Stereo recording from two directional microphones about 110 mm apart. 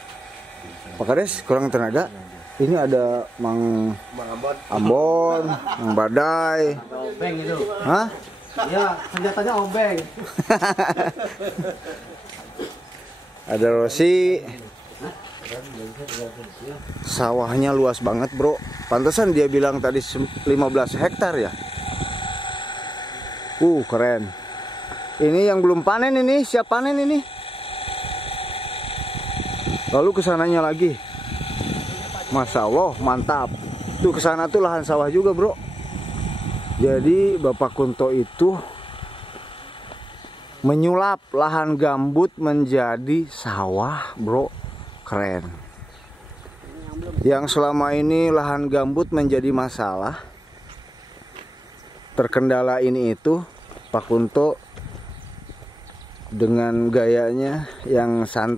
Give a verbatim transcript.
Pak Kades kurang tenaga. Ini ada Mang Ambon, Mang Badai. Obeng itu. Hah? Ya, senjatanya obeng. Ada Rosi. Sawahnya luas banget, Bro. Pantesan dia bilang tadi lima belas hektar ya. Uh, keren. Ini yang belum panen ini, siap panen ini. Lalu kesananya lagi. Masya Allah, mantap. Tuh kesana tuh lahan sawah juga, Bro. Jadi Bapak Kunto itu menyulap lahan gambut menjadi sawah, Bro. Keren. Yang selama ini lahan gambut menjadi masalah, terkendala ini itu, Pak Kunto dengan gayanya yang santai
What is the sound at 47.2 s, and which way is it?
Speech, centre (ahead or behind).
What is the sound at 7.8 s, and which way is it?
Speech, centre (ahead or behind).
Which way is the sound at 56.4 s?
10° left (ahead or behind).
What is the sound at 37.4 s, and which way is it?
Speech, 5° left (ahead or behind).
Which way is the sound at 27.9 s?
60° left (ahead or behind).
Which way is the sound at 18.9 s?
Centre (ahead or behind).